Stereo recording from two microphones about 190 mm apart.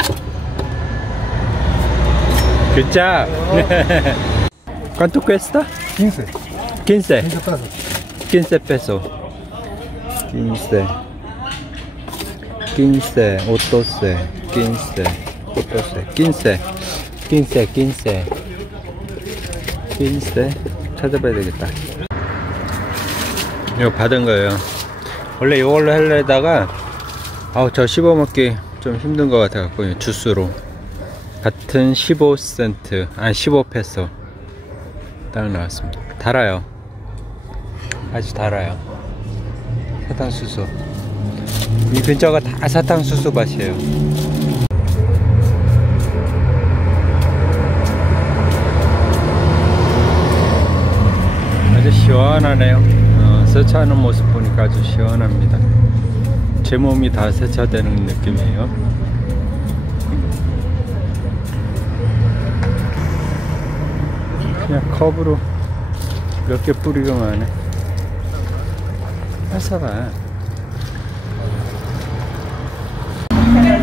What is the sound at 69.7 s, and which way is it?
Speech, 5° right (ahead or behind).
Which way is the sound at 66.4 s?
10° right (ahead or behind).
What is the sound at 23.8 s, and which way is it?
Speech, centre (ahead or behind).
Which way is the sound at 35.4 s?
Centre (ahead or behind).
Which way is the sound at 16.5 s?
Centre (ahead or behind).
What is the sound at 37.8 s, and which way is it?
A man's voice, 5° left (ahead or behind).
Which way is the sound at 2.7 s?
5° right (ahead or behind).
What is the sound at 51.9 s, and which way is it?
Vehicle, centre (ahead or behind).